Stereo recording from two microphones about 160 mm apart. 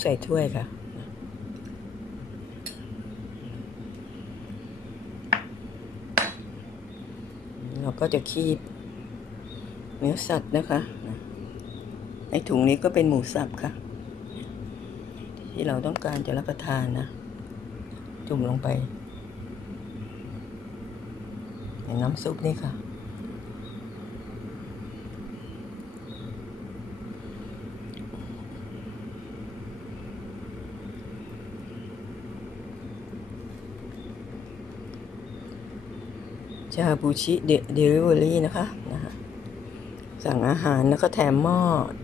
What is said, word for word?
ใส่ถ้วยค่ะเราก็จะคีบเนื้อสัตว์นะคะในถุงนี้ก็เป็นหมูสับค่ะที่เราต้องการจะรับประทานนะจุ่มลงไปในน้ำซุปนี่ค่ะชาบูชิเดลิเวอรี่นะคะนะฮะสั่งอาหารแล้วก็แถมหม้อ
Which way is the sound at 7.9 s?
10° left (ahead or behind).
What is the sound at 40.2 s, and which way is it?
Speech, 10° left (ahead or behind).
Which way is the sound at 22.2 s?
15° left (ahead or behind).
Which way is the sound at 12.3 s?
10° left (ahead or behind).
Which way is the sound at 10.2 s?
15° left (ahead or behind).